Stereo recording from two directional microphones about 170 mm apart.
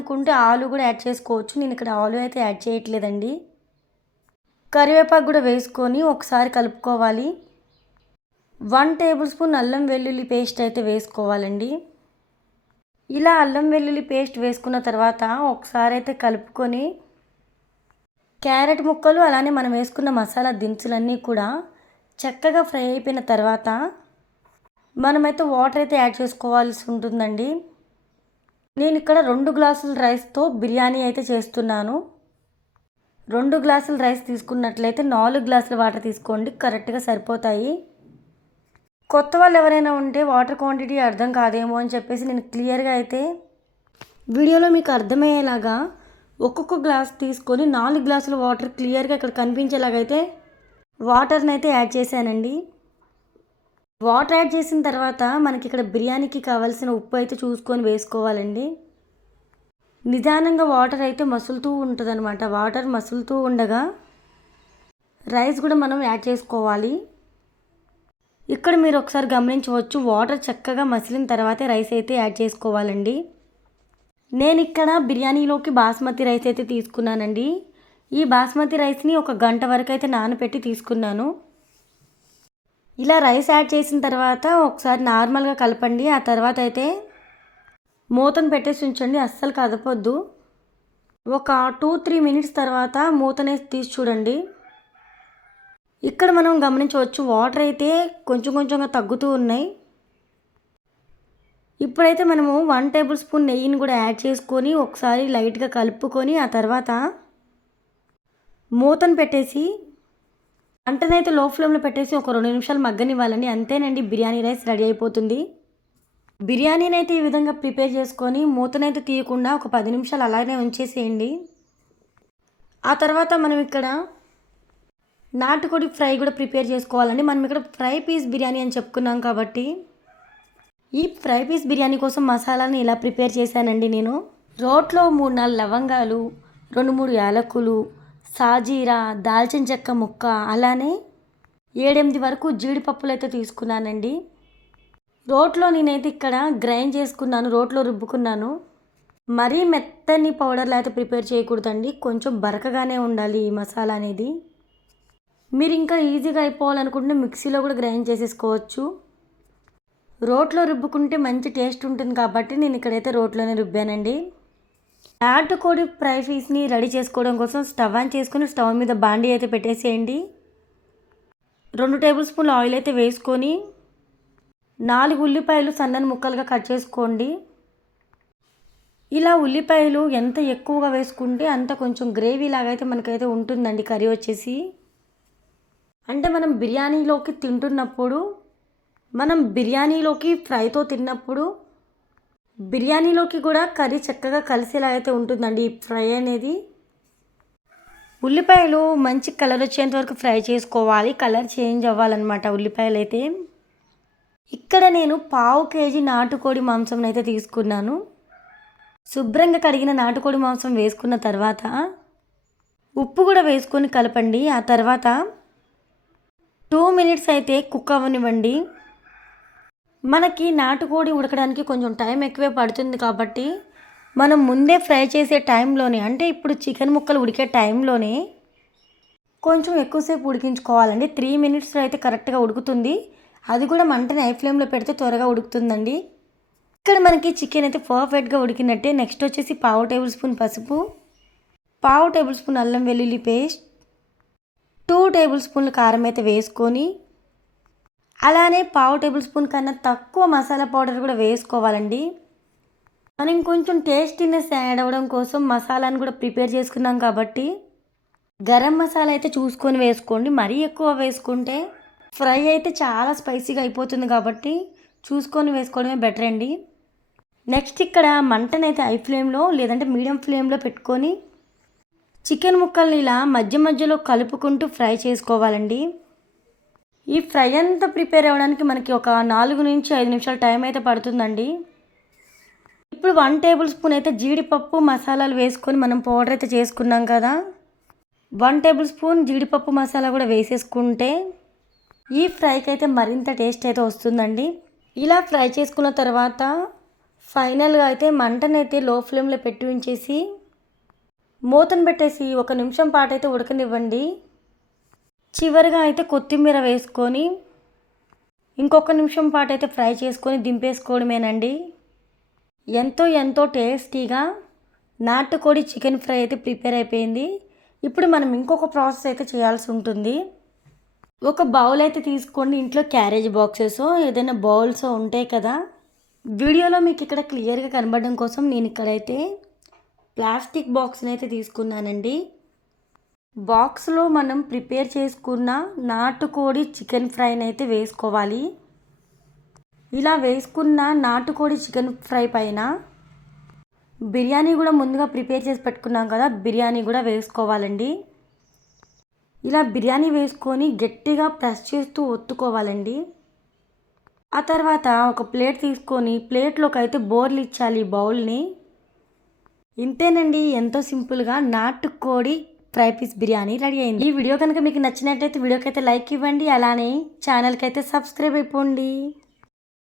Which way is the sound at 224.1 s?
15° left (ahead or behind).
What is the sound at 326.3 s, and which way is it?
A woman's voice, 15° left (ahead or behind).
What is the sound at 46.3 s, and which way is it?
Speech, 20° left (ahead or behind).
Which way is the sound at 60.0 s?
15° left (ahead or behind).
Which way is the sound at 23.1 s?
20° left (ahead or behind).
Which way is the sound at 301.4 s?
15° left (ahead or behind).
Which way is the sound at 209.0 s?
15° left (ahead or behind).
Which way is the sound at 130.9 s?
20° left (ahead or behind).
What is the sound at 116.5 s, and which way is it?
A woman's voice, 15° left (ahead or behind).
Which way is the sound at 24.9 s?
15° left (ahead or behind).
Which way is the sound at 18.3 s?
20° left (ahead or behind).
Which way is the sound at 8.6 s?
15° left (ahead or behind).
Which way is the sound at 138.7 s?
25° left (ahead or behind).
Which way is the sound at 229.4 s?
15° left (ahead or behind).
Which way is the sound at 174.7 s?
15° left (ahead or behind).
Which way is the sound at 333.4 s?
15° left (ahead or behind).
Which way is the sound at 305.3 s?
15° left (ahead or behind).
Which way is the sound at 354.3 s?
10° left (ahead or behind).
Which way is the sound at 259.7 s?
5° left (ahead or behind).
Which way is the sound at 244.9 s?
15° left (ahead or behind).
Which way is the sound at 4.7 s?
20° left (ahead or behind).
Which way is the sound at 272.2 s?
15° left (ahead or behind).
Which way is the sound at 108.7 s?
15° left (ahead or behind).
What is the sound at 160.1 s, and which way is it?
Speech, 15° left (ahead or behind).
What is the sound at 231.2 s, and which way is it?
Speech, 10° left (ahead or behind).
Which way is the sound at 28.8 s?
15° left (ahead or behind).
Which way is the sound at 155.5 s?
15° left (ahead or behind).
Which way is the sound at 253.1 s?
10° left (ahead or behind).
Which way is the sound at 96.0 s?
15° left (ahead or behind).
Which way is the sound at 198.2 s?
10° left (ahead or behind).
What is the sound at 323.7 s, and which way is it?
A woman's voice, 25° left (ahead or behind).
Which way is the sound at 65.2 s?
15° left (ahead or behind).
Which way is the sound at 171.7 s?
10° left (ahead or behind).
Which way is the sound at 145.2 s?
20° left (ahead or behind).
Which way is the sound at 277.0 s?
10° left (ahead or behind).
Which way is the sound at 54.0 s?
15° left (ahead or behind).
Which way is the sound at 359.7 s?
15° left (ahead or behind).